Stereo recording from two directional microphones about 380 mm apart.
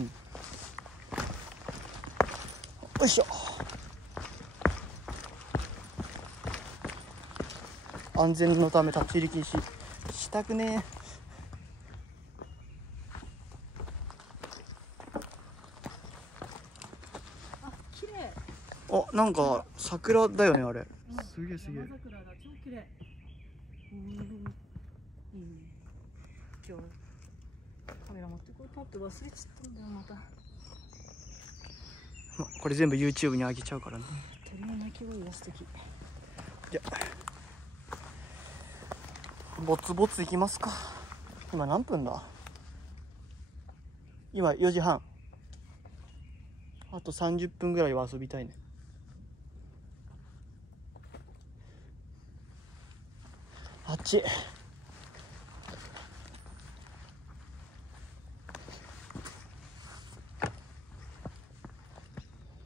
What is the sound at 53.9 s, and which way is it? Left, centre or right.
Speech, centre.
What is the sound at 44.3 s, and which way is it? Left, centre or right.
Speech, centre.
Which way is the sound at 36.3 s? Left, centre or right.
Centre.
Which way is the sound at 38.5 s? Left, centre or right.
Centre.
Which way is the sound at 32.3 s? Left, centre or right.
Centre.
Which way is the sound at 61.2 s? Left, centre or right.
Centre.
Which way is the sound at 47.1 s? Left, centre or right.
Centre.